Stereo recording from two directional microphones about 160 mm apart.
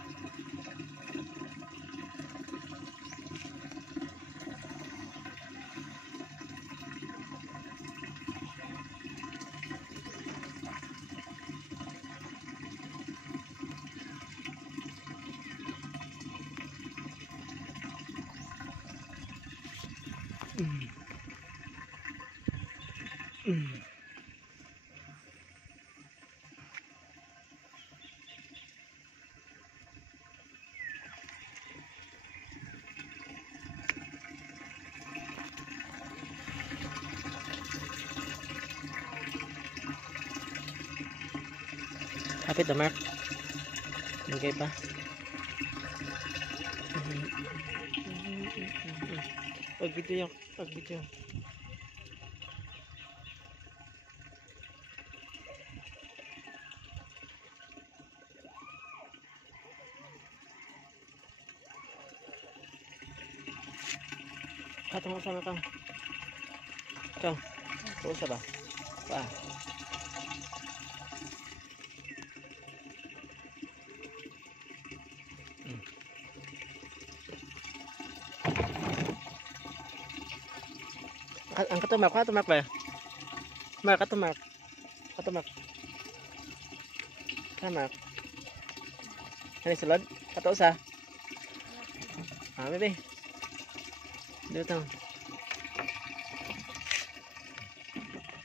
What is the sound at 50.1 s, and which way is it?
Speech, 5° right (ahead or behind).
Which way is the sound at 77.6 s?
30° left (ahead or behind).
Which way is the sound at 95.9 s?
Centre (ahead or behind).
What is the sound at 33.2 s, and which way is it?
Toilet flush, 70° left (ahead or behind).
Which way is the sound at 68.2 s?
10° left (ahead or behind).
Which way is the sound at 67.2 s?
5° left (ahead or behind).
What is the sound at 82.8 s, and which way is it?
Water, 20° left (ahead or behind).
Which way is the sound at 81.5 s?
20° right (ahead or behind).